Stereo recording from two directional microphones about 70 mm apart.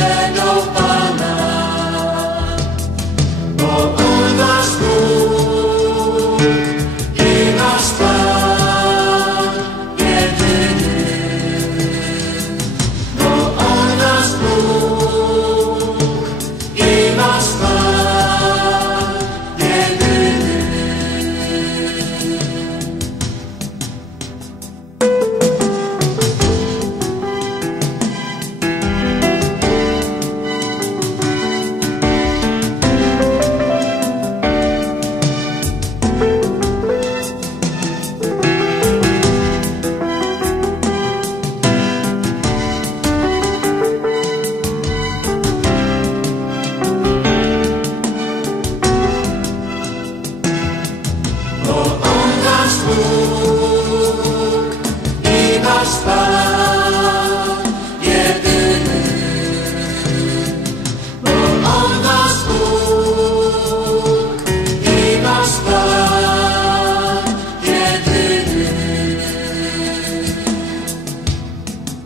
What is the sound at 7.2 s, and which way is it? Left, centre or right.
Music, right.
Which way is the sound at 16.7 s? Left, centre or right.
Right.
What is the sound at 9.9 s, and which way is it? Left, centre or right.
Music, right.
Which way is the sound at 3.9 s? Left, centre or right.
Right.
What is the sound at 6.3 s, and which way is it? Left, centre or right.
Music, right.